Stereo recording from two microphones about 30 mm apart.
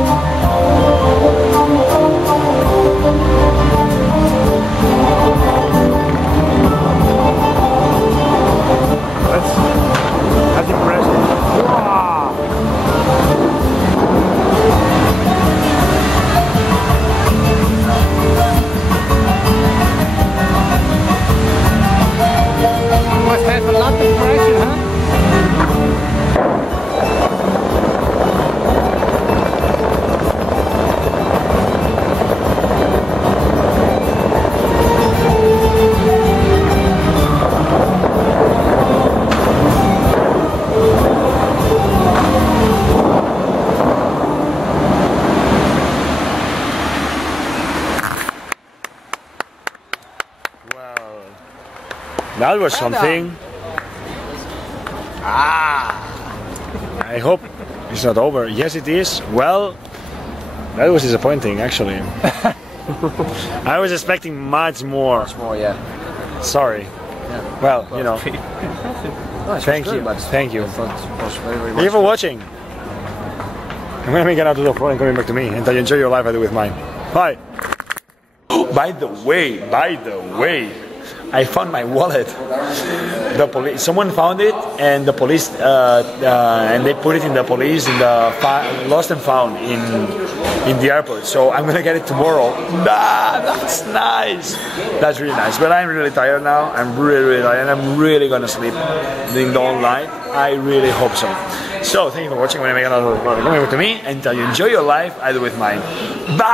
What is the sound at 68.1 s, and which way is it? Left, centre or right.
Speech, centre.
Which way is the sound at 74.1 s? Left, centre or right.
Centre.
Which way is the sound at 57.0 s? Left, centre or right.
Centre.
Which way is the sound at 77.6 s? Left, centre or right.
Right.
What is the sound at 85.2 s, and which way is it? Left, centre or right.
A man's voice, centre.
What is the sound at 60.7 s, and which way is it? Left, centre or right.
Speech, centre.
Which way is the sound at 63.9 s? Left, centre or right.
Centre.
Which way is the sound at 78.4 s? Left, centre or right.
Centre.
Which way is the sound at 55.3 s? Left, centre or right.
Left.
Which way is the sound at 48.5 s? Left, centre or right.
Right.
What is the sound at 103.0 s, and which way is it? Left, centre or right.
A man's voice, centre.